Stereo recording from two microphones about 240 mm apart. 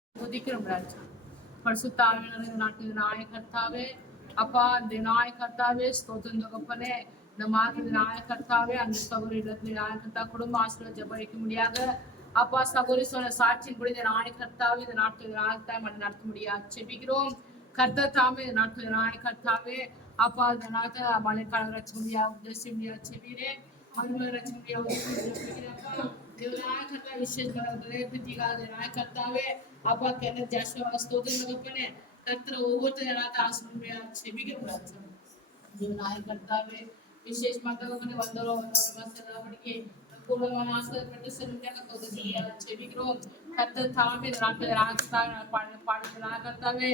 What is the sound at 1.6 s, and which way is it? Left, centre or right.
A woman's voice, centre.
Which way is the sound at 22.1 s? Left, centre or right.
Left.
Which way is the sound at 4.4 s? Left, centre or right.
Centre.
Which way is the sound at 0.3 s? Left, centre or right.
Centre.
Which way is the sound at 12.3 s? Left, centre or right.
Centre.